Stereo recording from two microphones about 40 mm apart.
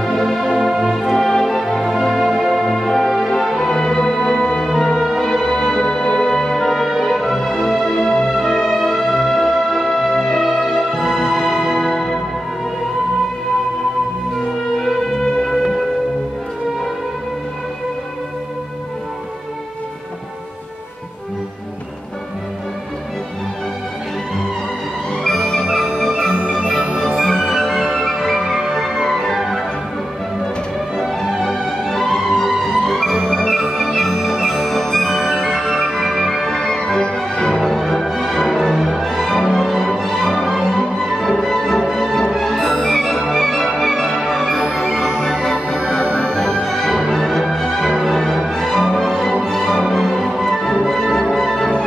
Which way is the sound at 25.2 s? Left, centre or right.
Centre.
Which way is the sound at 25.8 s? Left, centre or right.
Centre.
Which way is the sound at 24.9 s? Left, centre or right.
Left.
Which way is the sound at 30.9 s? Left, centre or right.
Centre.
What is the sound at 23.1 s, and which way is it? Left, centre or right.
Music, centre.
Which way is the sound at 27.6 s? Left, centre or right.
Centre.